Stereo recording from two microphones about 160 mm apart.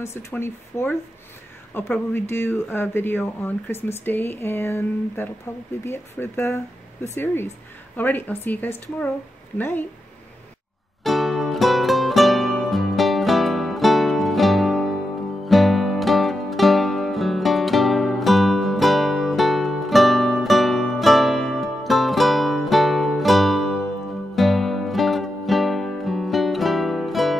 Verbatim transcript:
It's the twenty-fourth. I'll probably do a video on Christmas Day, and that'll probably be it for the, the series. Alrighty, I'll see you guys tomorrow. Good night.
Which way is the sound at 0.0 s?
15° left (ahead or behind).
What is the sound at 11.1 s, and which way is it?
Music, centre (ahead or behind).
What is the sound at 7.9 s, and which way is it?
Speech, 10° left (ahead or behind).